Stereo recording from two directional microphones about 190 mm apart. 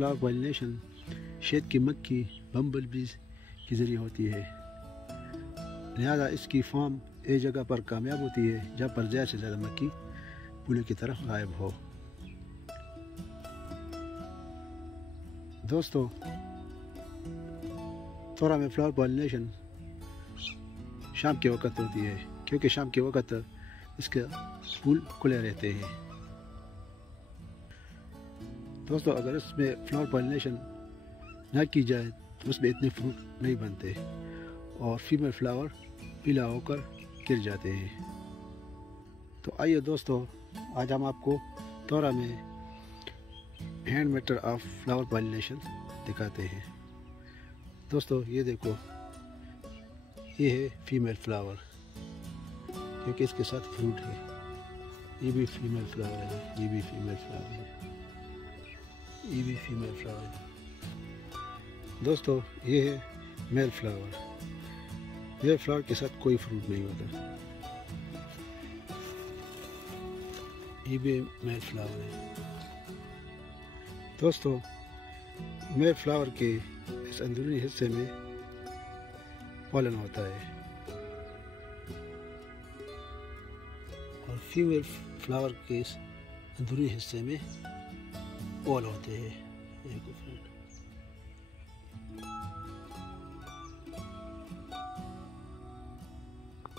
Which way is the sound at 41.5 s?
Centre (ahead or behind).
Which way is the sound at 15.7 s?
5° right (ahead or behind).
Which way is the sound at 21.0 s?
5° right (ahead or behind).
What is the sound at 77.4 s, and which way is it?
Speech, 10° right (ahead or behind).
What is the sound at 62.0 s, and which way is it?
Speech, 5° right (ahead or behind).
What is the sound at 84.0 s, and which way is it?
Speech, centre (ahead or behind).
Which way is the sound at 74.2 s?
5° right (ahead or behind).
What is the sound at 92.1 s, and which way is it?
Music, centre (ahead or behind).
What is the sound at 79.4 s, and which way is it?
Speech, 5° right (ahead or behind).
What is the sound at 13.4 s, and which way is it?
Music, centre (ahead or behind).